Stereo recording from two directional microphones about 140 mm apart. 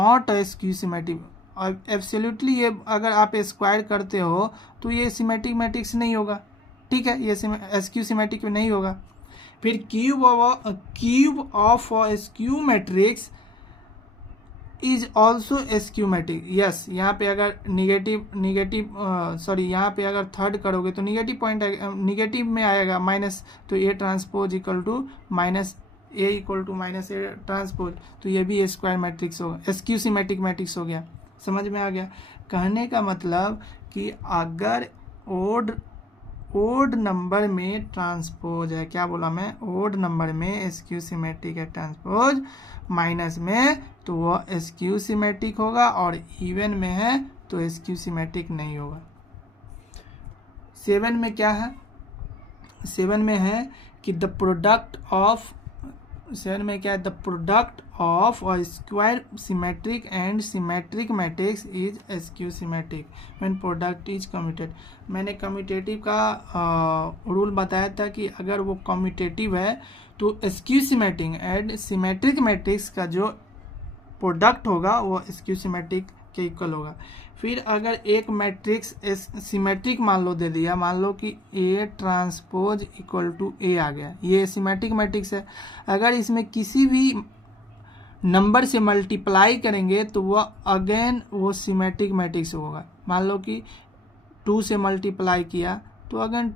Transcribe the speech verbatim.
Not a skew symmetric, और absolutely ये अगर आप स्क्वायर करते हो तो ये सिमेट्रिक मैट्रिक्स नहीं होगा, ठीक है, ये स्क्यू सिमेट्रिक नहीं होगा। फिर cube of cube of skew matrix is also skew matric, yes, यहाँ पे अगर निगेटिव निगेटिव सॉरी यहाँ पे अगर थर्ड करोगे तो निगेटिव पॉइंट निगेटिव में आएगा माइनस, तो A transpose equal to minus A equal to minus A transpose, तो ये भी स्क्वायर मैट्रिक्स होगा, स्क्यू सिमेट्रिक मैट्रिक्स हो गया। समझ में आ गया? कहने का मतलब कि अगर ओड ओड नंबर में ट्रांसपोज है, क्या बोला मैं, ओड नंबर में स्क्यू सिमेट्रिक है ट्रांसपोज, माइनस में तो वह स्क्यू सिमेट्रिक होगा, और इवन में है तो स्क्यू सिमेट्रिक नहीं होगा। सेवन में क्या है, सेवन में है कि द प्रोडक्ट ऑफ, सेवन में क्या है, the product of a square symmetric and symmetric matrix is skew symmetric when product is commuted. मैंने कम्यूटेटिव का रूल बताया था कि अगर वो कम्यूटेटिव है तो skew symmetric and symmetric matrix का जो प्रोडक्ट होगा वो स्क्यू सिमेट्रिक के इक्वल होगा। फिर अगर एक मैट्रिक्स सिमेट्रिक मान लो दे दिया, मान लो कि ए ट्रांसपोज इक्वल टू ए आ गया, ये सिमेट्रिक मैट्रिक्स है, अगर इसमें किसी भी नंबर से मल्टीप्लाई करेंगे तो वह अगेन वो सिमेट्रिक मैट्रिक्स होगा। मान लो कि टू से मल्टीप्लाई किया तो अगेन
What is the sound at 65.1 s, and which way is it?
Speech, 25° left (ahead or behind).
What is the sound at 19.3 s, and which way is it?
Speech, 35° left (ahead or behind).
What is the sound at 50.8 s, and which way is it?
Speech, 30° left (ahead or behind).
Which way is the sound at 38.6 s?
30° left (ahead or behind).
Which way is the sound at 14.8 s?
30° left (ahead or behind).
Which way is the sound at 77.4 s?
45° left (ahead or behind).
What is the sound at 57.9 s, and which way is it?
Speech, 40° left (ahead or behind).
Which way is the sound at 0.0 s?
30° left (ahead or behind).